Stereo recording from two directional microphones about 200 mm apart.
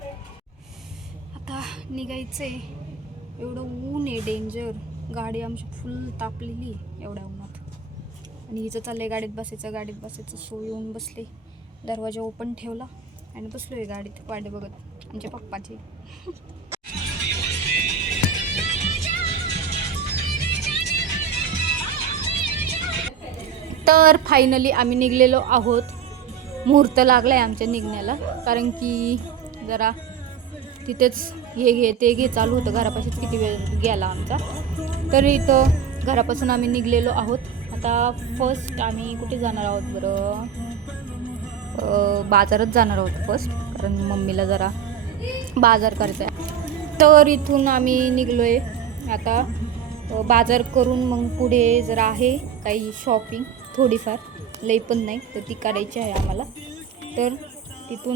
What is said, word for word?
आता निघायचं आहे. एवढं ऊन आहे डेंजर. गाडी आमची फुल तापलेली एवढ्या उन्हात. आणि हिचं चाललंय गाडीत बसायचं गाडीत बसायचं. सो येऊन बसले, दरवाजा ओपन ठेवला आणि बसलो आहे गाडीत वाट बघत आमच्या पप्पाची. तर फायनली आम्ही निघलेलो आहोत. मुहूर्त लागला आहे आमच्या निघण्याला, कारण की जरा तिथेच हे घे ते घे चालू होतं. घरापासून किती वेळ गेला आमचा. तर इथं घरापासून आम्ही निघलेलो आहोत. आता फर्स्ट आम्ही कुठे जाणार आहोत बरं, बाजारात जाणार आहोत फर्स्ट, कारण मम्मीला जरा बाजार करायचा आहे. तर इथून आम्ही निघलो आहे. आता बाजार करून मग पुढे जरा आहे काही शॉपिंग थोडीफार, लई पण नाही, तर ती करायची आहे आम्हाला. तर तिथून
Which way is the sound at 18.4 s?
35° left (ahead or behind).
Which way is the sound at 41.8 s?
40° right (ahead or behind).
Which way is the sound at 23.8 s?
45° right (ahead or behind).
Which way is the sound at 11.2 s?
5° left (ahead or behind).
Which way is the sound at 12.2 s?
Centre (ahead or behind).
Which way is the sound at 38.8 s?
35° right (ahead or behind).